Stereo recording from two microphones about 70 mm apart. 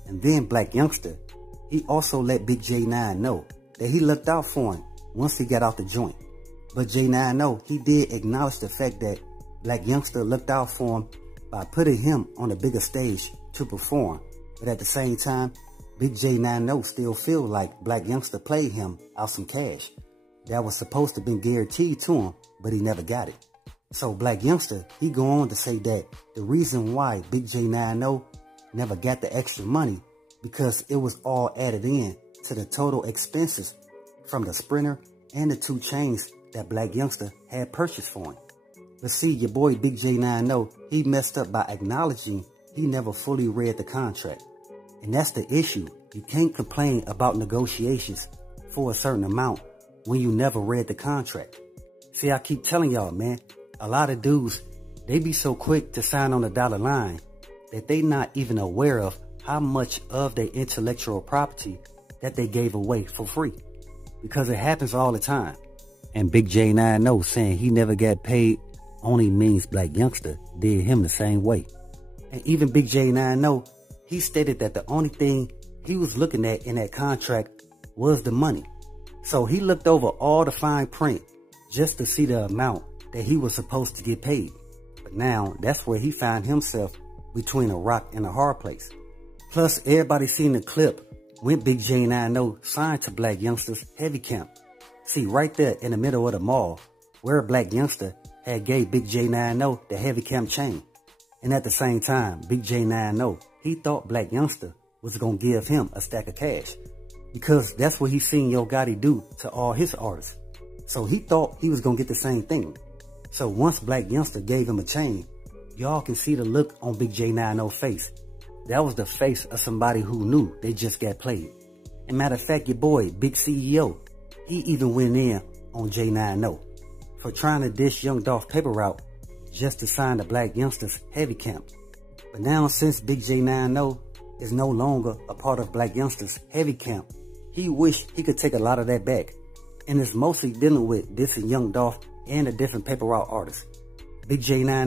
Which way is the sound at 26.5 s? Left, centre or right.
Right.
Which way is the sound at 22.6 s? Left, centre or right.
Right.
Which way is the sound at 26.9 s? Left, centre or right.
Right.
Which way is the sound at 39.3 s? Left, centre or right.
Right.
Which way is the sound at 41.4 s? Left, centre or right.
Right.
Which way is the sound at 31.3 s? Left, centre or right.
Right.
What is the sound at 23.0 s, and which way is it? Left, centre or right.
Speech, right.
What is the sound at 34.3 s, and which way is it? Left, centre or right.
Speech, right.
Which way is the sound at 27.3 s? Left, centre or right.
Right.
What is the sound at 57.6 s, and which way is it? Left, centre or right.
Speech, centre.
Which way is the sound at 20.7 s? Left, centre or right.
Right.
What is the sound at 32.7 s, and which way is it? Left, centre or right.
Speech, right.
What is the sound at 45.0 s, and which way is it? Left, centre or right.
Speech, right.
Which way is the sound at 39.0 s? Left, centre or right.
Right.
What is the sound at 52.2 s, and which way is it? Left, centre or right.
Speech, right.